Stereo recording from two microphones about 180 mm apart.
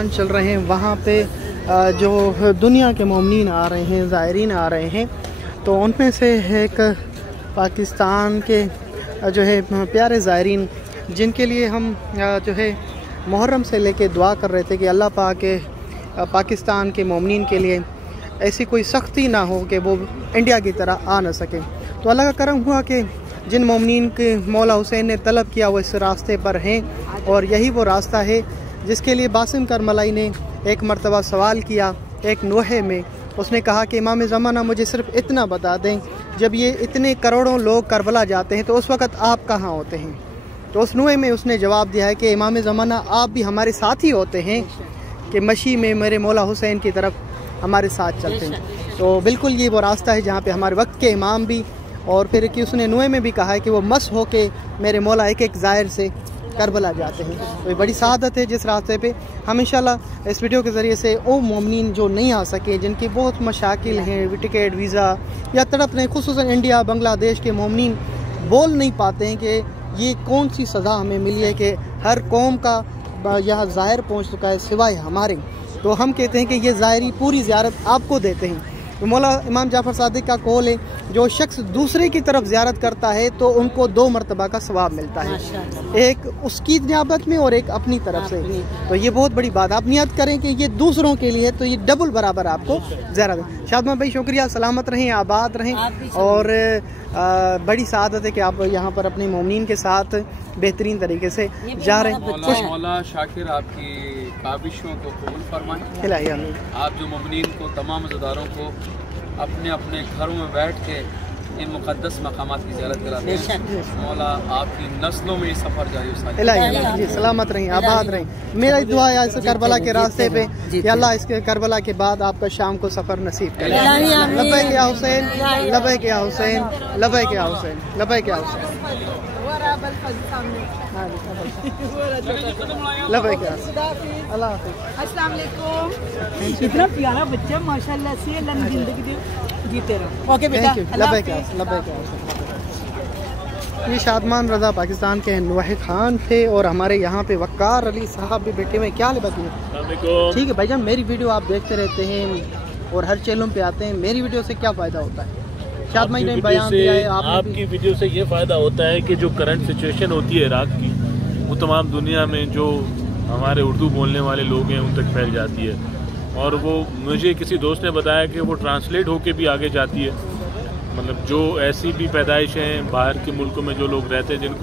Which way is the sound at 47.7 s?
20° left (ahead or behind).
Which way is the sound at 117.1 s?
20° left (ahead or behind).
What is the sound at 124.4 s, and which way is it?
A man's voice, 20° left (ahead or behind).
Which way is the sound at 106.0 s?
15° left (ahead or behind).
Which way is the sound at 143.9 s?
10° left (ahead or behind).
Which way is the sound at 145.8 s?
5° right (ahead or behind).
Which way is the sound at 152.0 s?
15° left (ahead or behind).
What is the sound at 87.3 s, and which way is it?
Speech, 20° left (ahead or behind).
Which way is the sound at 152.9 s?
15° left (ahead or behind).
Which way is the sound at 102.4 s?
25° left (ahead or behind).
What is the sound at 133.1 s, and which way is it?
Speech, 5° left (ahead or behind).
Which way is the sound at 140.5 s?
25° left (ahead or behind).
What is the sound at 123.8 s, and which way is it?
Speech, 35° left (ahead or behind).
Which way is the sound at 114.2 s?
Centre (ahead or behind).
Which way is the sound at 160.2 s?
5° left (ahead or behind).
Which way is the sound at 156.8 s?
35° left (ahead or behind).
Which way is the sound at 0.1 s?
5° right (ahead or behind).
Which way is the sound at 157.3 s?
Centre (ahead or behind).